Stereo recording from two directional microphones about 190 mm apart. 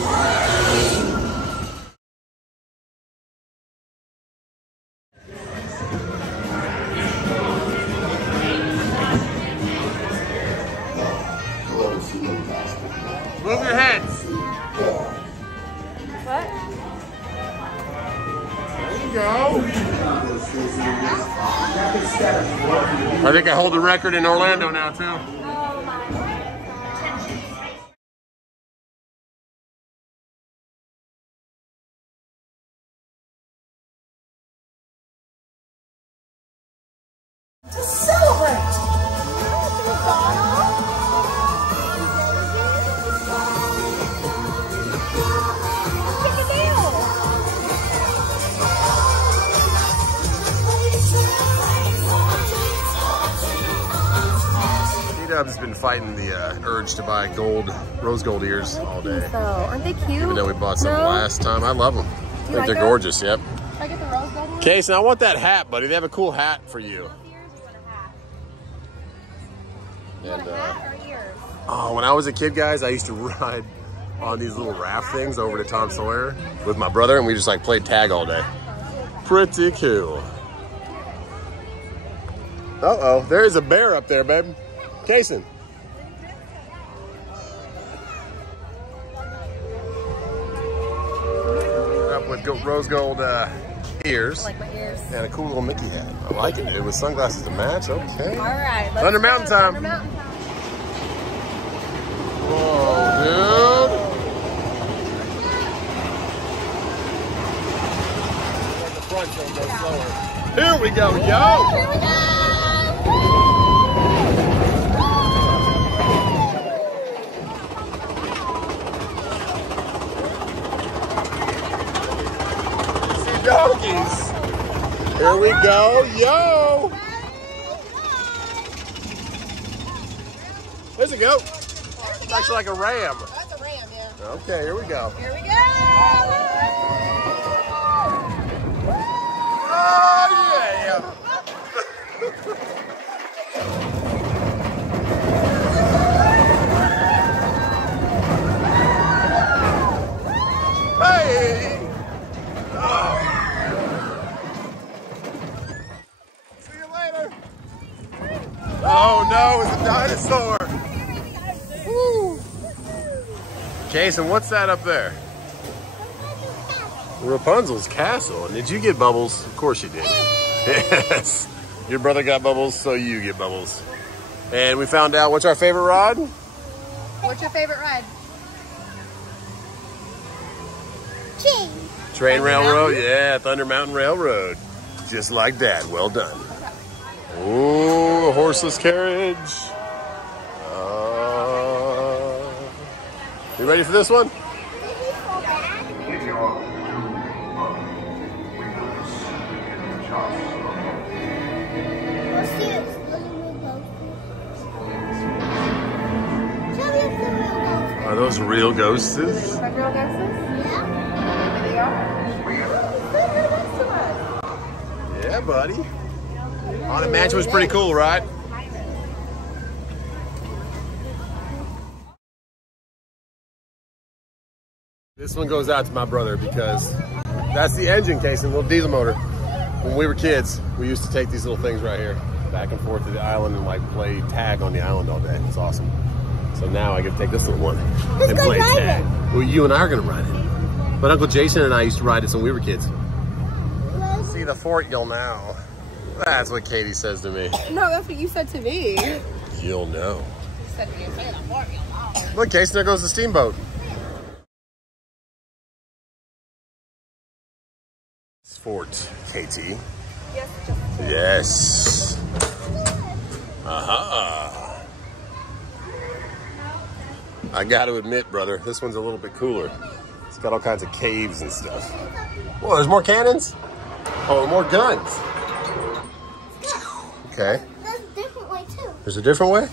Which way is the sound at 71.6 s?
25° right (ahead or behind).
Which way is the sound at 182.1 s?
5° right (ahead or behind).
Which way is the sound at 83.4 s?
40° right (ahead or behind).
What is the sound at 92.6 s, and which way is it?
Speech, 10° right (ahead or behind).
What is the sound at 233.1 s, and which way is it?
Speech, 10° right (ahead or behind).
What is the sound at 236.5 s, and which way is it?
Speech, 5° left (ahead or behind).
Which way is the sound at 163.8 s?
5° right (ahead or behind).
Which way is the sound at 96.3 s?
15° right (ahead or behind).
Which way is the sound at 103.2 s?
25° right (ahead or behind).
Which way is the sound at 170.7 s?
5° right (ahead or behind).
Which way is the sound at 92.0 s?
10° right (ahead or behind).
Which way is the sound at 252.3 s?
20° right (ahead or behind).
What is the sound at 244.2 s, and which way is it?
Speech, 10° right (ahead or behind).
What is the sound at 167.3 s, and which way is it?
Speech, centre (ahead or behind).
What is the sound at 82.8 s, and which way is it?
Speech, 15° right (ahead or behind).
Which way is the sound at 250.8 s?
60° right (ahead or behind).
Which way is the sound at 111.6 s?
20° left (ahead or behind).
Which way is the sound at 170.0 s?
55° right (ahead or behind).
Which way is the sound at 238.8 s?
10° right (ahead or behind).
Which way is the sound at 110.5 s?
5° right (ahead or behind).